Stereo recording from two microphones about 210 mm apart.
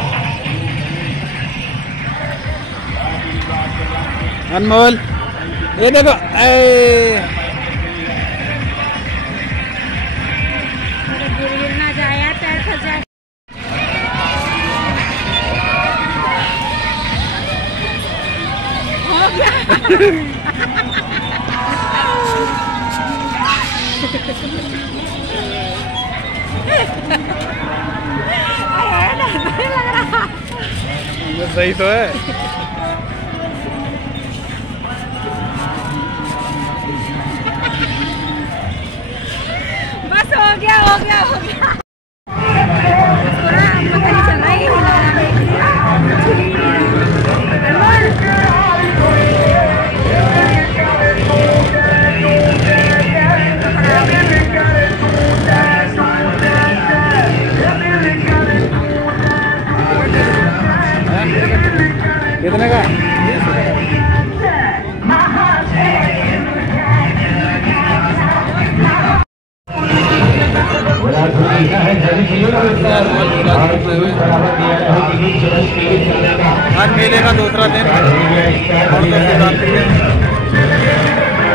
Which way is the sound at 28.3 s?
30° left (ahead or behind).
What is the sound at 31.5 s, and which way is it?
Speech, 5° right (ahead or behind).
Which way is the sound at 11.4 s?
60° left (ahead or behind).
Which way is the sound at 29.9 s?
10° left (ahead or behind).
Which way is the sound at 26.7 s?
50° left (ahead or behind).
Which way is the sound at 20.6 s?
60° left (ahead or behind).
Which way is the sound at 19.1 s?
55° left (ahead or behind).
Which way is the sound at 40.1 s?
55° left (ahead or behind).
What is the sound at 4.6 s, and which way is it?
A man's voice, 25° left (ahead or behind).